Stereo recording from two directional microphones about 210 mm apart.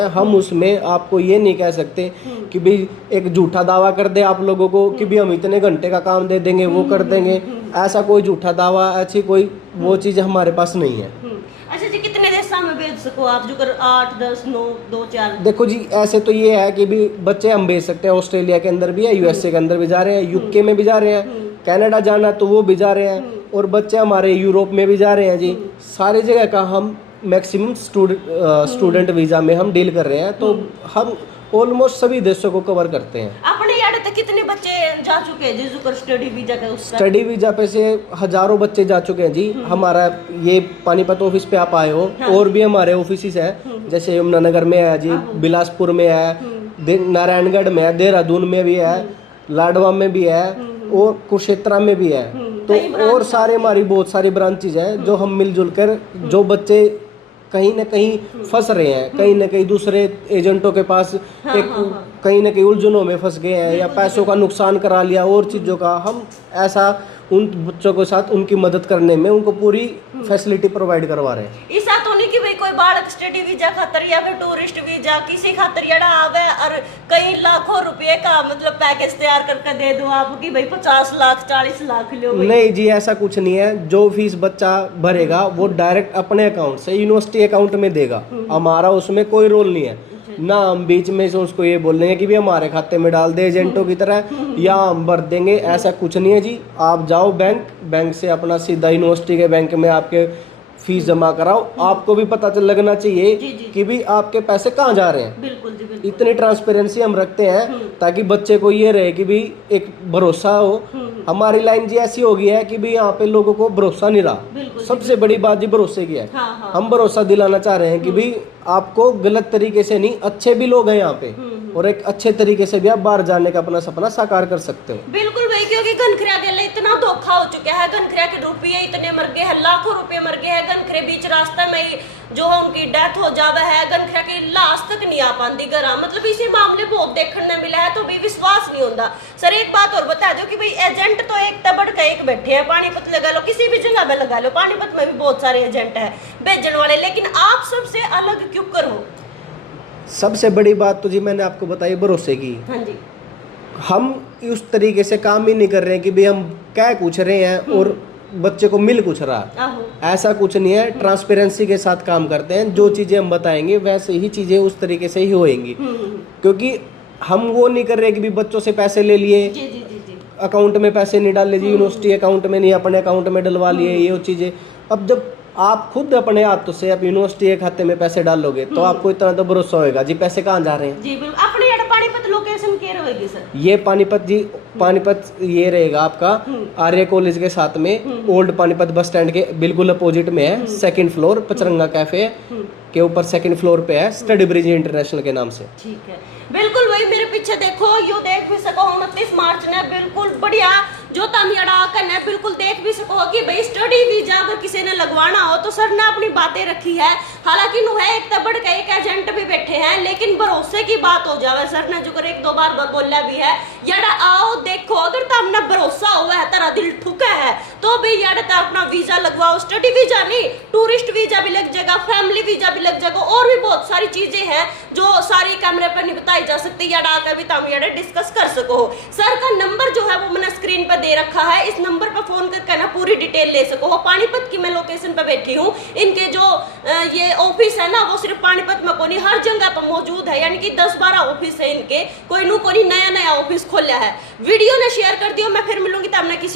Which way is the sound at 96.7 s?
15° right (ahead or behind).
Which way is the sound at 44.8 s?
25° right (ahead or behind).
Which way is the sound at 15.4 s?
25° right (ahead or behind).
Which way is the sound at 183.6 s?
30° right (ahead or behind).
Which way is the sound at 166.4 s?
20° right (ahead or behind).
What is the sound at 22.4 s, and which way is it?
A man's voice, 30° right (ahead or behind).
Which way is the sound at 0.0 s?
25° right (ahead or behind).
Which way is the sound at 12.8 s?
80° right.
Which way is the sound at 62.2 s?
20° right (ahead or behind).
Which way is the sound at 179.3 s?
30° right (ahead or behind).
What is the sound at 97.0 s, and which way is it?
Speech, 30° right (ahead or behind).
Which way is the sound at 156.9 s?
40° right (ahead or behind).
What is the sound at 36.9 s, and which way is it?
A man's voice, 25° right (ahead or behind).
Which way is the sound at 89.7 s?
30° right (ahead or behind).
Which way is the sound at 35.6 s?
70° right (ahead or behind).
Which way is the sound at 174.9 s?
20° right (ahead or behind).